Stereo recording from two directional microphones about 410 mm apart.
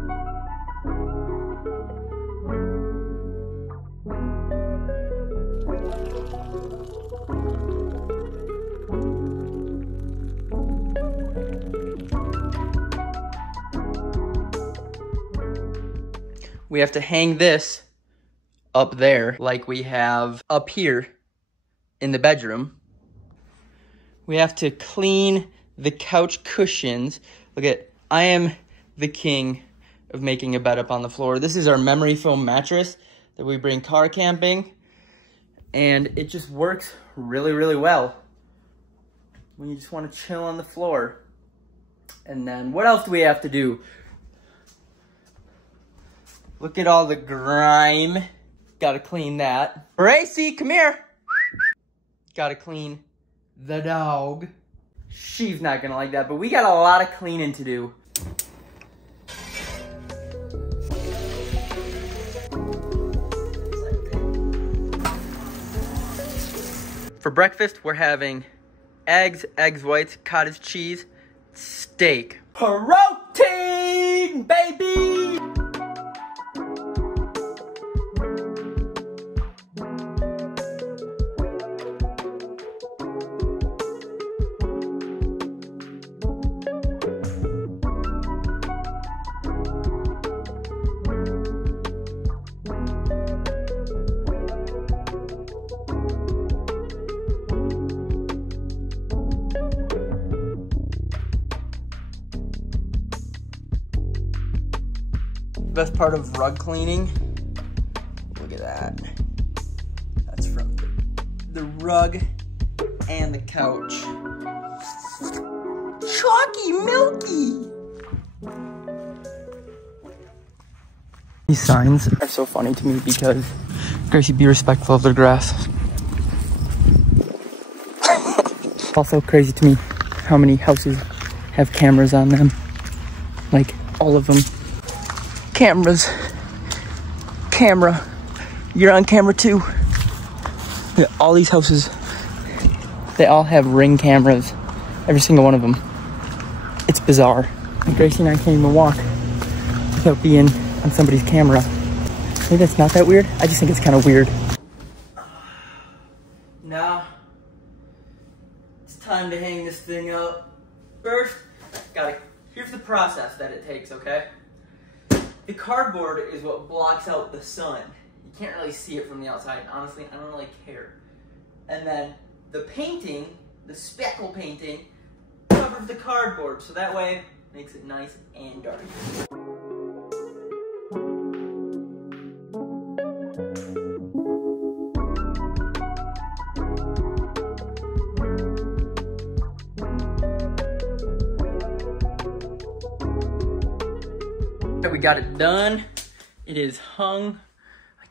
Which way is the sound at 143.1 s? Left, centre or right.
Centre.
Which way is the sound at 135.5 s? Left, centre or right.
Centre.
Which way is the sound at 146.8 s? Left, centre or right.
Centre.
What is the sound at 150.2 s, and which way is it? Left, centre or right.
Speech, centre.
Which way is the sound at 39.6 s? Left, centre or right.
Centre.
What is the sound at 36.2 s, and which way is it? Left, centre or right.
Speech, centre.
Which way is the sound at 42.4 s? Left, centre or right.
Centre.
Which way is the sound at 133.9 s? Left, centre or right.
Right.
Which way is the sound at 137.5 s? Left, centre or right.
Centre.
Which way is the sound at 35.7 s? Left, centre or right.
Right.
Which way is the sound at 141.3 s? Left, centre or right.
Centre.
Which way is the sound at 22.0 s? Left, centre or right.
Centre.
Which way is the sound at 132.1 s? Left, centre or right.
Centre.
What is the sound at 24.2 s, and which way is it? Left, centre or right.
Speech, centre.